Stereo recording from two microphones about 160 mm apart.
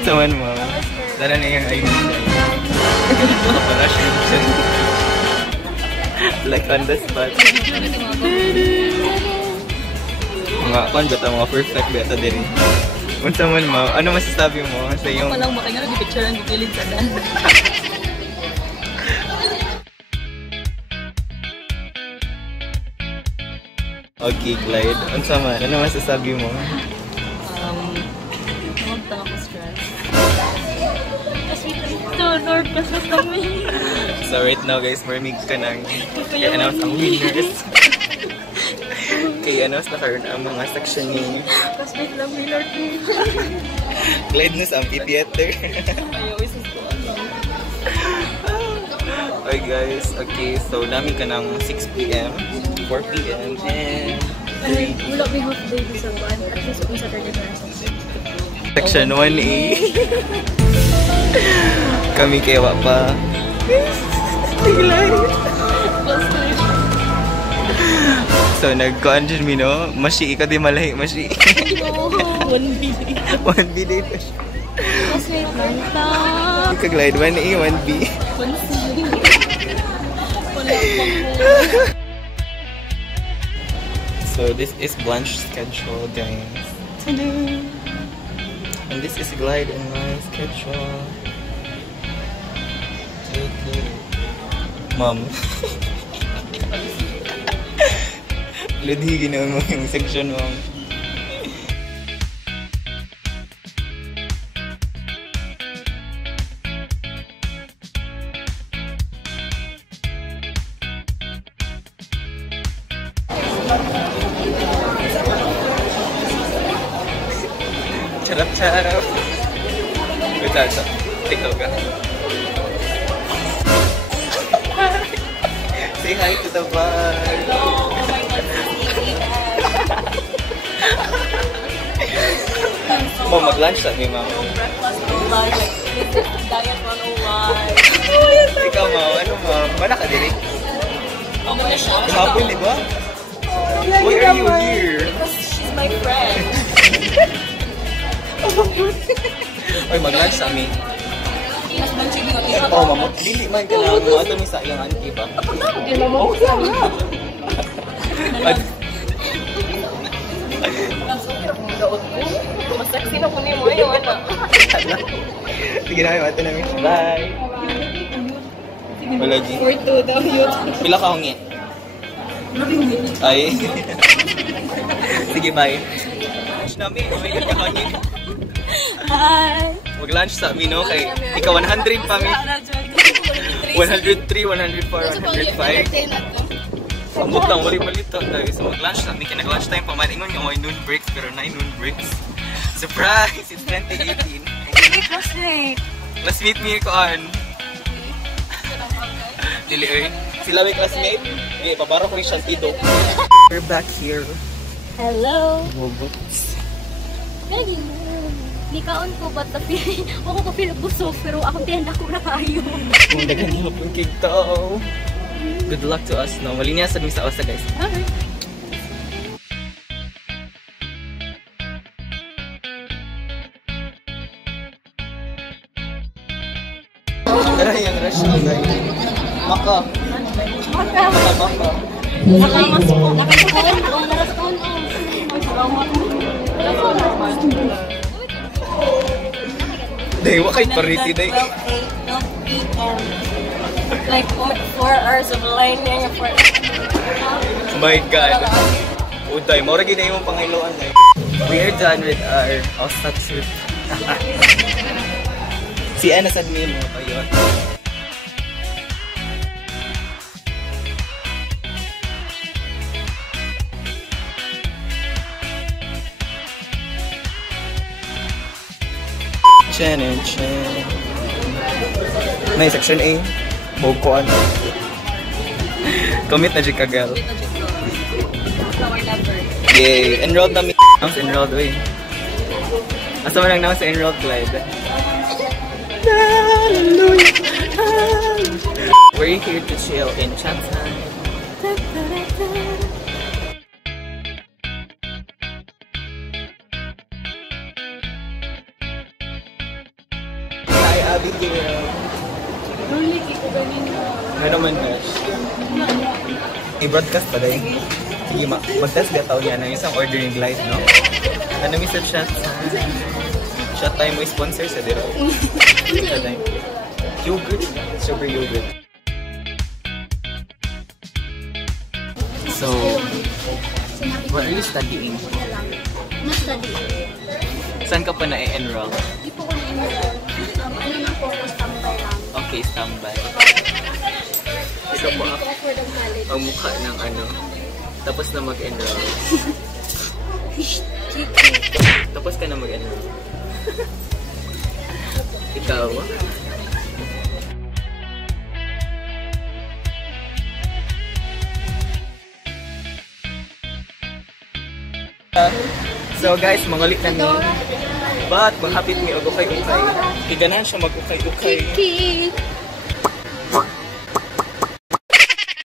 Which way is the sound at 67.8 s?
15° left (ahead or behind).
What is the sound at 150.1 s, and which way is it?
Speech, 40° left (ahead or behind).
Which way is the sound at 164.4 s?
Centre (ahead or behind).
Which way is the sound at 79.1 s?
Centre (ahead or behind).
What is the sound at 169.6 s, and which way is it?
A woman's voice, 50° left (ahead or behind).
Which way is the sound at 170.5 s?
Centre (ahead or behind).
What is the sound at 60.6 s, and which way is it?
Speech, centre (ahead or behind).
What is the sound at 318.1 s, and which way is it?
Speech, 20° left (ahead or behind).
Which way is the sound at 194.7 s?
Centre (ahead or behind).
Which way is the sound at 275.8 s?
5° left (ahead or behind).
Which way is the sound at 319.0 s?
Centre (ahead or behind).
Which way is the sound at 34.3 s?
40° left (ahead or behind).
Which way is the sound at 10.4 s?
Centre (ahead or behind).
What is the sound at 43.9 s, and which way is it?
Speech, 70° left (ahead or behind).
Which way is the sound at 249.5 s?
10° left (ahead or behind).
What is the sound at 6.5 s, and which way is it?
Speech, 15° right (ahead or behind).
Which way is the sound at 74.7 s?
5° left (ahead or behind).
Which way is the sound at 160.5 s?
Centre (ahead or behind).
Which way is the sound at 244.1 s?
10° left (ahead or behind).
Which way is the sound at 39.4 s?
30° left (ahead or behind).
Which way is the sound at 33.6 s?
15° left (ahead or behind).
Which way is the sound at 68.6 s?
5° left (ahead or behind).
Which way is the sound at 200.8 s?
40° right (ahead or behind).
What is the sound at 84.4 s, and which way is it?
Speech, centre (ahead or behind).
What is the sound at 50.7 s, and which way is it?
Speech, 5° right (ahead or behind).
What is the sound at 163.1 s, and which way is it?
Chatter, 20° left (ahead or behind).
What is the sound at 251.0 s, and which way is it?
Music, centre (ahead or behind).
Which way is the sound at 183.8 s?
5° right (ahead or behind).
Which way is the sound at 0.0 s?
10° right (ahead or behind).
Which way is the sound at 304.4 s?
20° right (ahead or behind).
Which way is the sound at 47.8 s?
5° right (ahead or behind).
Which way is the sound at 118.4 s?
10° left (ahead or behind).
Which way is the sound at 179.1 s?
15° right (ahead or behind).